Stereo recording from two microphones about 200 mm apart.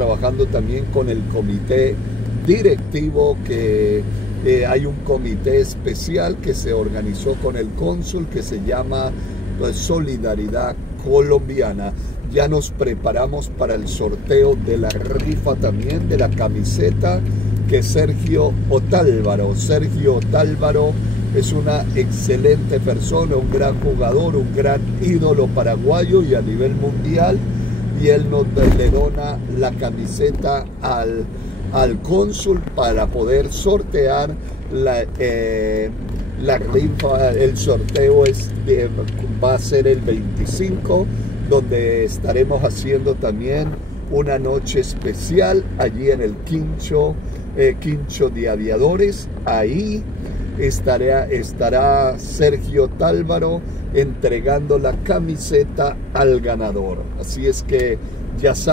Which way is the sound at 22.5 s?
45° right (ahead or behind).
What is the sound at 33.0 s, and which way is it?
Speech, 40° right (ahead or behind).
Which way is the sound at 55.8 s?
45° right (ahead or behind).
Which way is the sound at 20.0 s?
45° right (ahead or behind).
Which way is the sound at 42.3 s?
40° right (ahead or behind).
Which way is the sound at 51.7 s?
40° right (ahead or behind).